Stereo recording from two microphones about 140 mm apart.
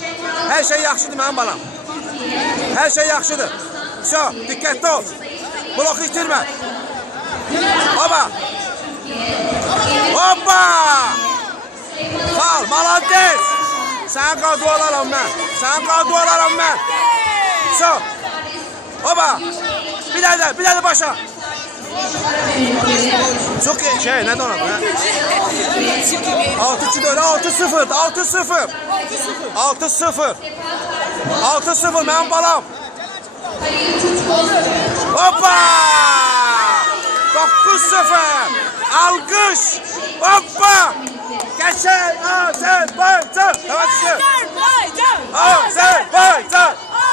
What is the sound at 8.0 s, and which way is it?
A man's voice, 15° right (ahead or behind).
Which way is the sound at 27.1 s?
15° right (ahead or behind).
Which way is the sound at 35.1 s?
10° right (ahead or behind).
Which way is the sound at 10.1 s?
15° right (ahead or behind).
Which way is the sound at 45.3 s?
10° right (ahead or behind).